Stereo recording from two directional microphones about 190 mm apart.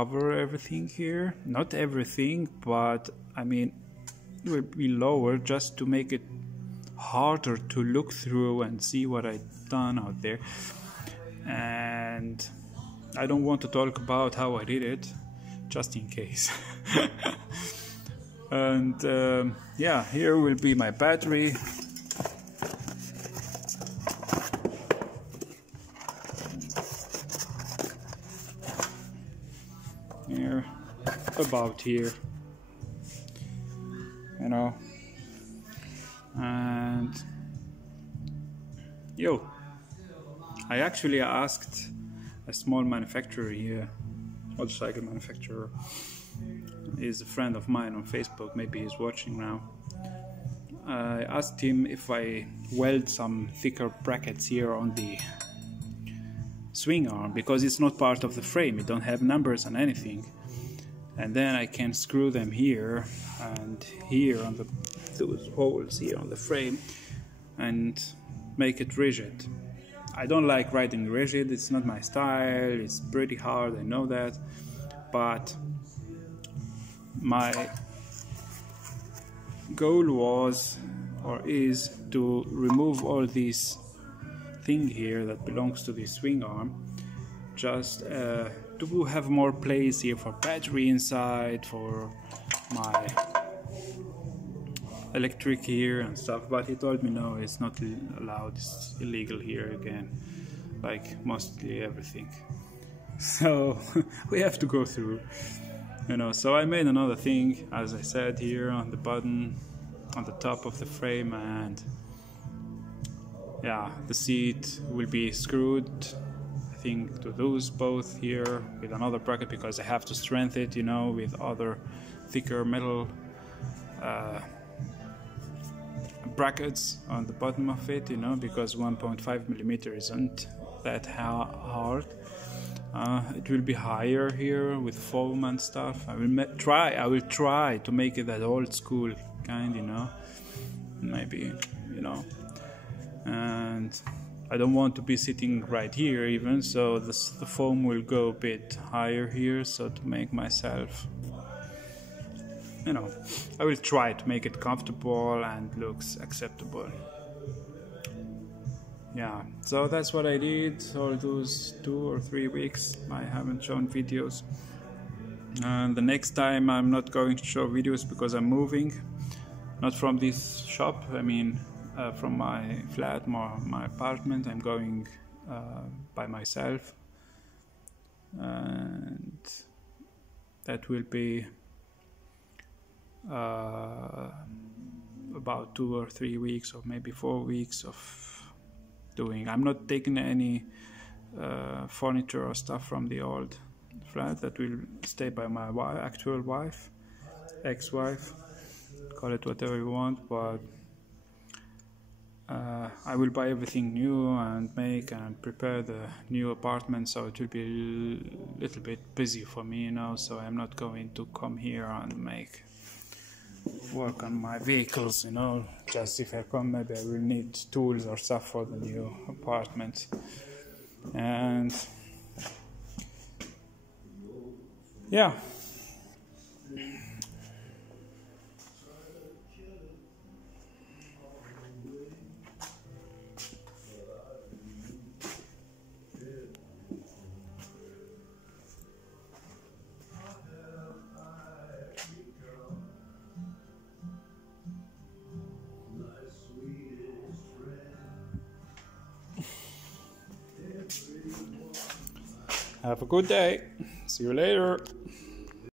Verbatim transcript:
cover everything here. Not everything, but I mean it will be lower just to make it harder to look through and see what I've done out there. And I don't want to talk about how I did it, just in case. And um, yeah, here will be my battery. Here, about here, you know, and yo, I actually asked a small manufacturer here, motorcycle manufacturer. He's a friend of mine on Facebook, maybe he's watching now. I asked him if I weld some thicker brackets here on the swing arm, because it's not part of the frame, it don't have numbers and anything, and then I can screw them here and here on the those holes here on the frame and make it rigid. I don't like riding rigid, it's not my style, it's pretty hard, I know that, but my goal was or is to remove all these thing here that belongs to the swing arm, just uh, to have more place here for battery inside, for my electric here and stuff. But he told me no, it's not allowed, it's illegal here again, like mostly everything. So we have to go through, you know. So I made another thing, as I said, here on the button on the top of the frame, and yeah, the seat will be screwed, I think, to those both here with another bracket, because I have to strengthen it, you know, with other thicker metal uh, brackets on the bottom of it, you know, because one point five millimeter isn't that ha hard. Uh, it will be higher here with foam and stuff. I will try. I will try to make it that old school kind, you know, maybe, you know. And I don't want to be sitting right here even, so this, the foam will go a bit higher here, so to make myself, you know, I will try to make it comfortable and looks acceptable. Yeah, so that's what I did all those two or three weeks. I haven't shown videos, and the next time I'm not going to show videos because I'm moving, not from this shop, I mean Uh, from my flat, my, my apartment. I'm going uh, by myself, and that will be uh, about two or three weeks or maybe four weeks of doing. I'm not taking any uh, furniture or stuff from the old flat. That will stay by my wife, actual wife, ex-wife, call it whatever you want, but Uh, I will buy everything new and make and prepare the new apartment, so it will be a little bit busy for me now, so I'm not going to come here and make work on my vehicles, you know. Just if I come, maybe I will need tools or stuff for the new apartment. And yeah, have a good day. See you later.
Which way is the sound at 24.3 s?
10° left (ahead or behind).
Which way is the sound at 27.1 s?
20° left (ahead or behind).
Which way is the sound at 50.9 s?
5° left (ahead or behind).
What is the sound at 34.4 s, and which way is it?
Music, 10° left (ahead or behind).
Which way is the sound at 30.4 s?
Centre (ahead or behind).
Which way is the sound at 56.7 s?
Centre (ahead or behind).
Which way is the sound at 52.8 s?
5° right (ahead or behind).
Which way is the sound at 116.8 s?
Centre (ahead or behind).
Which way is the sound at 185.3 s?
10° left (ahead or behind).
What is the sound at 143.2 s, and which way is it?
Speech, 10° left (ahead or behind).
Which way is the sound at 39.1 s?
Centre (ahead or behind).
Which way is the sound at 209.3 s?
Centre (ahead or behind).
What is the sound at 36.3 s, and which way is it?
Music, centre (ahead or behind).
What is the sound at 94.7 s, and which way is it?
A man's voice, 5° left (ahead or behind).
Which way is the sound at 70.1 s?
10° left (ahead or behind).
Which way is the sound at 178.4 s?
15° left (ahead or behind).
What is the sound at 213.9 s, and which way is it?
Speech, 15° left (ahead or behind).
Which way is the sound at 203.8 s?
5° right (ahead or behind).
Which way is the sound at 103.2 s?
15° left (ahead or behind).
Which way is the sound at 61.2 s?
Centre (ahead or behind).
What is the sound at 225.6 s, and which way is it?
Cupboard open or close, 25° left (ahead or behind).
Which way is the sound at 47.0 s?
5° left (ahead or behind).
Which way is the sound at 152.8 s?
10° left (ahead or behind).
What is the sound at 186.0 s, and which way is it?
Speech, 5° left (ahead or behind).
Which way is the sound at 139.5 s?
5° left (ahead or behind).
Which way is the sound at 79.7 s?
5° left (ahead or behind).